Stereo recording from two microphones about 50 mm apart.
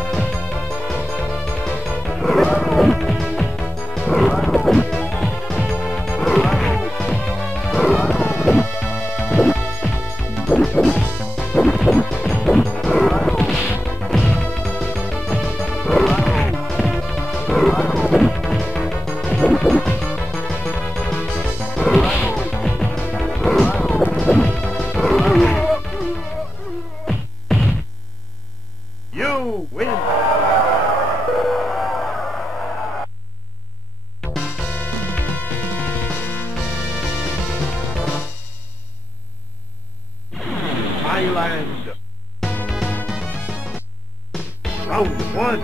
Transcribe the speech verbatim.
You win! Thailand. Round one.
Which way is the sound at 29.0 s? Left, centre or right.
Centre.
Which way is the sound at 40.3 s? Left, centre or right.
Centre.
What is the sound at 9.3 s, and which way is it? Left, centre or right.
Music, centre.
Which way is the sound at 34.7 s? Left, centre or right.
Left.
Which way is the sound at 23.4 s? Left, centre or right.
Centre.